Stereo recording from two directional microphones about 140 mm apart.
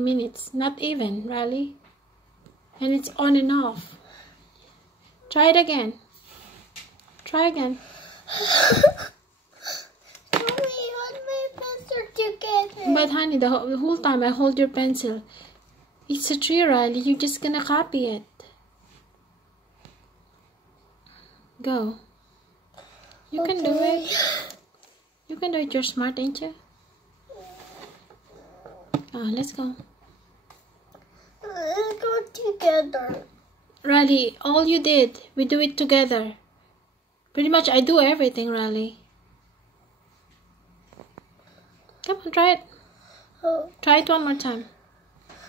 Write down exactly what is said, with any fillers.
minutes, not even, really. And it's on and off. Try it again. Try again. Mommy, hold my pencil together. But honey, the whole, the whole time I hold your pencil, it's a tree, Riley. You're just gonna copy it. Go. You okay. can do it. You can do it. You're smart, ain't you? Oh, let's go. Let's go together. Riley, all you did, we do it together. Pretty much I do everything, Riley. Come on, try it. Oh. Try it one more time.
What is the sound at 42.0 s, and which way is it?
Speech, 40° left (ahead or behind).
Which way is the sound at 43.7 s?
40° left (ahead or behind).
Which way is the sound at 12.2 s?
30° left (ahead or behind).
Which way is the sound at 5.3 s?
35° left (ahead or behind).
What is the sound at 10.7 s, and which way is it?
Child singing, 30° left (ahead or behind).